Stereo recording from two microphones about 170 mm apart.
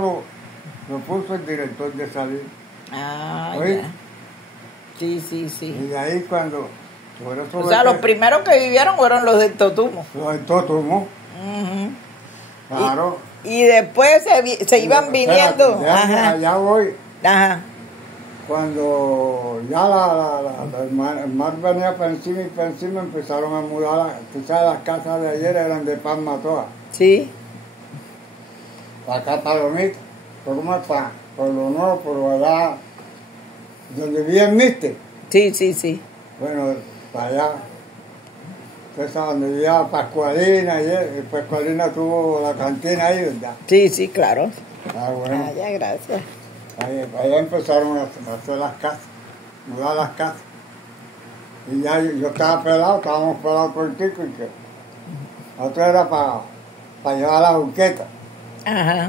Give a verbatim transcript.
Me puso el director de salir. Ah, ¿oí? Ya. Sí, sí, sí. Y de ahí cuando... Por eso o sea, los que, primeros que vivieron fueron los del Totumo. Los del Totumo. Uh-huh. Claro. Y, y después se, se iban viniendo. Ya, Ajá. allá voy. Ajá. Cuando ya la, la, la, la, el, mar, el mar venía para encima y para encima, empezaron a mudar. Tú sabes, las casas de ayer eran de Palma todas. Sí. Para acá, Palomita. ¿Por cómo es? Para, por lo nuevo, por allá, donde vivía el Mister. Sí, sí, sí. Bueno, para allá. Entonces, donde vivía Pascualina, ayer, Pascualina tuvo la cantina ahí, ¿verdad? Sí, sí, claro. Ah, bueno. Ah, ya, gracias. Ahí, allá empezaron a hacer las casas, mudar las casas. Y ya yo, yo estaba pelado, estábamos pelados por Tico, y que otro era para pa llevar la juqueta. Ajá.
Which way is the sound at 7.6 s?
30° left (ahead or behind).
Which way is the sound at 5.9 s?
15° left (ahead or behind).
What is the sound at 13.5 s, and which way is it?
A woman's voice, 45° left (ahead or behind).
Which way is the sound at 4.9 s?
30° left (ahead or behind).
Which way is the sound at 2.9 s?
30° left (ahead or behind).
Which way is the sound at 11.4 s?
35° left (ahead or behind).